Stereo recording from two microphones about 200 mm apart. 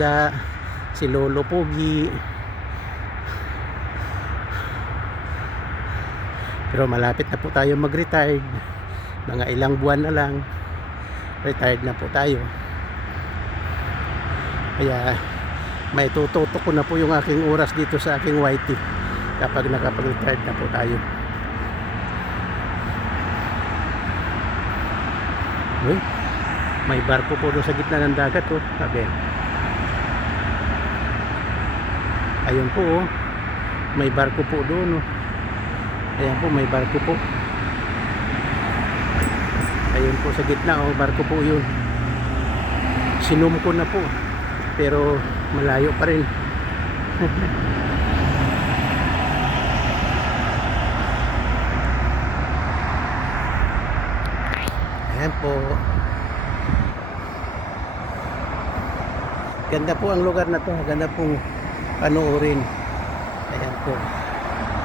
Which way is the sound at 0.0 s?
15° right (ahead or behind).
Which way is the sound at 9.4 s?
20° right (ahead or behind).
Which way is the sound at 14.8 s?
20° right (ahead or behind).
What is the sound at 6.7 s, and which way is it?
Speech, 15° right (ahead or behind).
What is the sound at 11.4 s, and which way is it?
Speech, 20° right (ahead or behind).